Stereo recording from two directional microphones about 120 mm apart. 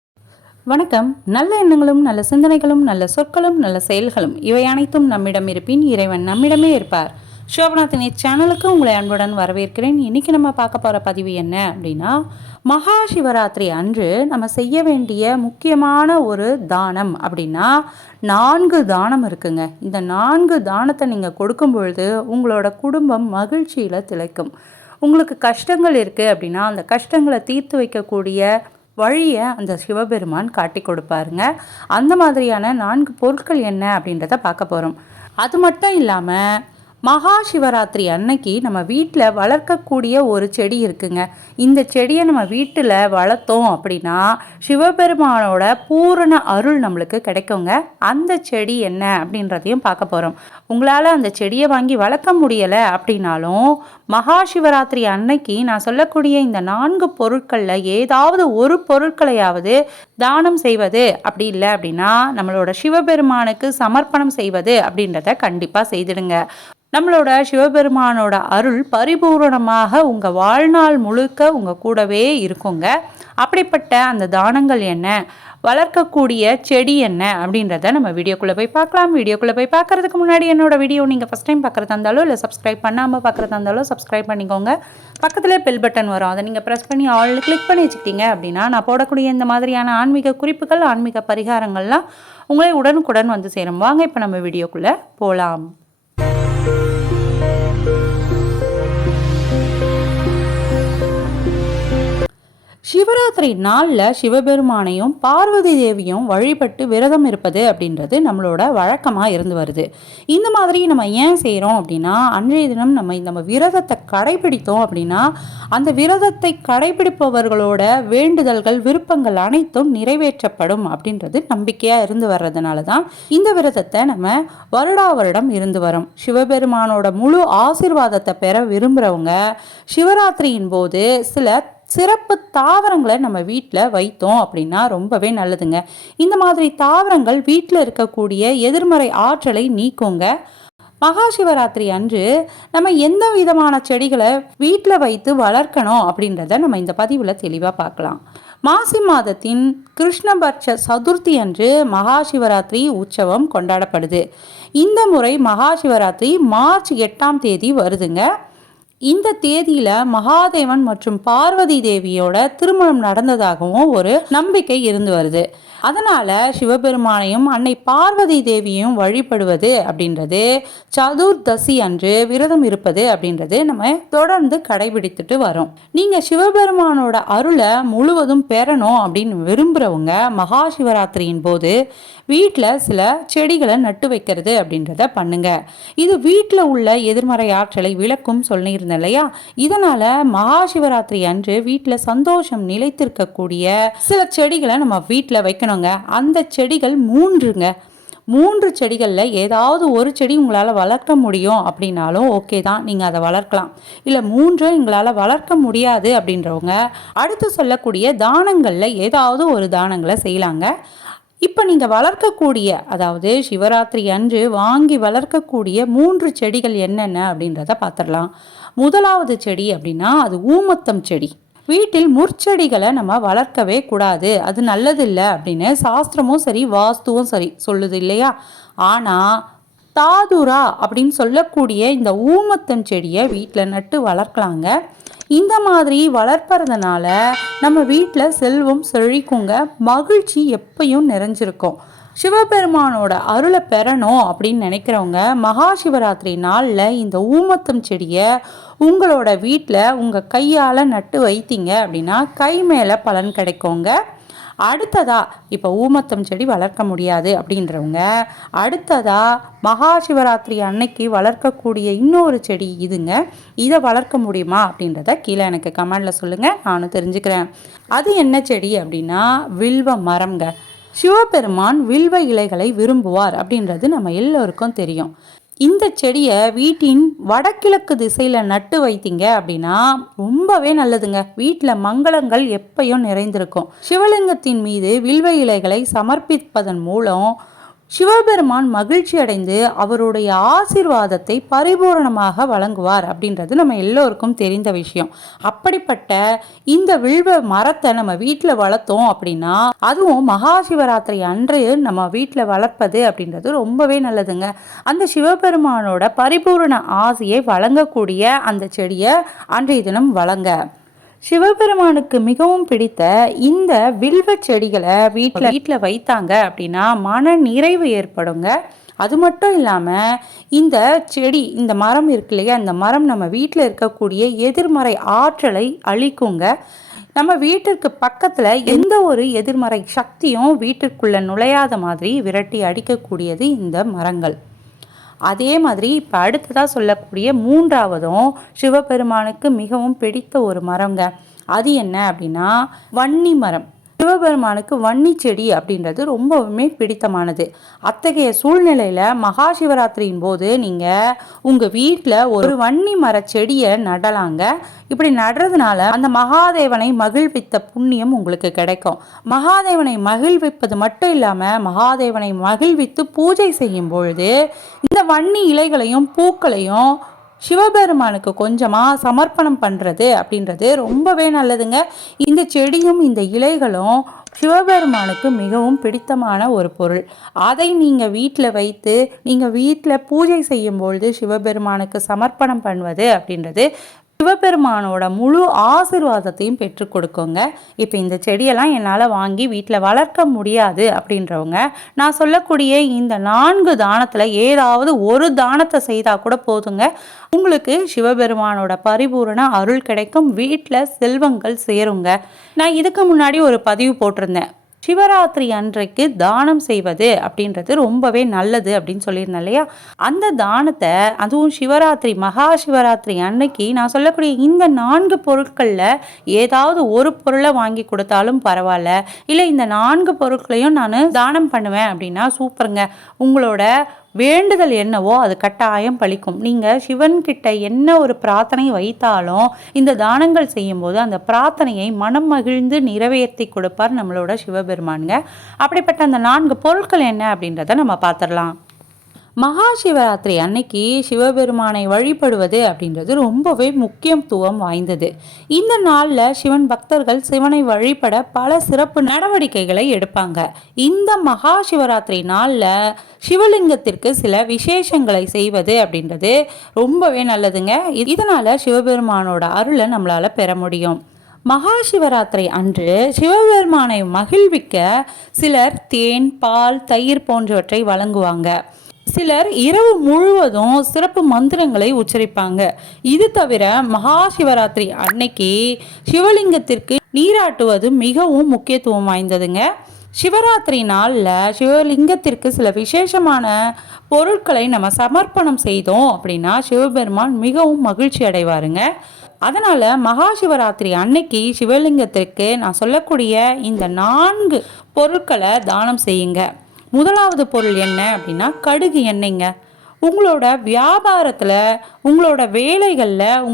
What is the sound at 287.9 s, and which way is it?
A woman's voice, 25° left (ahead or behind).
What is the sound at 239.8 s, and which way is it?
A woman's voice, 30° left (ahead or behind).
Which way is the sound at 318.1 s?
25° left (ahead or behind).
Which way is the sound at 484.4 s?
45° left (ahead or behind).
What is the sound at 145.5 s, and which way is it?
A woman's voice, 40° left (ahead or behind).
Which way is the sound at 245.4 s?
30° left (ahead or behind).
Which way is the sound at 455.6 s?
50° left (ahead or behind).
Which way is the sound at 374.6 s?
Centre (ahead or behind).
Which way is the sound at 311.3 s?
10° left (ahead or behind).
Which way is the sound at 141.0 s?
35° left (ahead or behind).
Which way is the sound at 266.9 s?
40° left (ahead or behind).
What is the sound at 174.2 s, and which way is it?
A woman's voice, 25° left (ahead or behind).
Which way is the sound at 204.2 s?
25° left (ahead or behind).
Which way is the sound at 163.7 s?
50° left (ahead or behind).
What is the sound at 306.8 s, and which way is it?
Speech, 20° left (ahead or behind).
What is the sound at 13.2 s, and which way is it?
A woman's voice, 35° left (ahead or behind).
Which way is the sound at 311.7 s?
15° left (ahead or behind).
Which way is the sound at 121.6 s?
45° left (ahead or behind).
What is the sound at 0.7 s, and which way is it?
Speech, 40° left (ahead or behind).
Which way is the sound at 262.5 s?
30° left (ahead or behind).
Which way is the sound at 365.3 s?
40° left (ahead or behind).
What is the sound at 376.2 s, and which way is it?
A woman's voice, 40° left (ahead or behind).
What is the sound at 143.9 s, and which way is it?
A woman's voice, 40° left (ahead or behind).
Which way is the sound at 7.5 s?
60° left (ahead or behind).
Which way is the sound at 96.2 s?
Centre (ahead or behind).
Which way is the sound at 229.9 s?
30° left (ahead or behind).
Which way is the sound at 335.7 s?
25° left (ahead or behind).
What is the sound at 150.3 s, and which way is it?
A woman's voice, 25° left (ahead or behind).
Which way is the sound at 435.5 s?
15° right (ahead or behind).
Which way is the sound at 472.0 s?
65° left (ahead or behind).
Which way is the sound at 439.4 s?
40° left (ahead or behind).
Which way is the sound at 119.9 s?
40° left (ahead or behind).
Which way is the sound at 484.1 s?
60° left (ahead or behind).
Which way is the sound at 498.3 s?
50° left (ahead or behind).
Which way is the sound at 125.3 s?
40° left (ahead or behind).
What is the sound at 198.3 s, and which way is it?
Speech, 15° left (ahead or behind).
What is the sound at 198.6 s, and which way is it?
A woman's voice, 30° left (ahead or behind).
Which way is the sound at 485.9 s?
55° left (ahead or behind).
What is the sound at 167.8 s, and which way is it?
A woman's voice, 40° left (ahead or behind).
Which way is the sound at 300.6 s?
20° left (ahead or behind).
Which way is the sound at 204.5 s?
40° left (ahead or behind).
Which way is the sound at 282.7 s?
30° left (ahead or behind).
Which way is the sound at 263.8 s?
30° left (ahead or behind).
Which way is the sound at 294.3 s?
40° left (ahead or behind).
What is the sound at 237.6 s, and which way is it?
A woman's voice, 30° left (ahead or behind).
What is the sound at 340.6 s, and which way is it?
A woman's voice, 30° left (ahead or behind).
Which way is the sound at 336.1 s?
10° left (ahead or behind).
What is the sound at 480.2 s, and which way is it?
A woman's voice, 55° left (ahead or behind).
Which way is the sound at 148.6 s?
30° left (ahead or behind).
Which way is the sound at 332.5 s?
25° left (ahead or behind).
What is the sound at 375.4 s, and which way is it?
A woman's voice, 20° left (ahead or behind).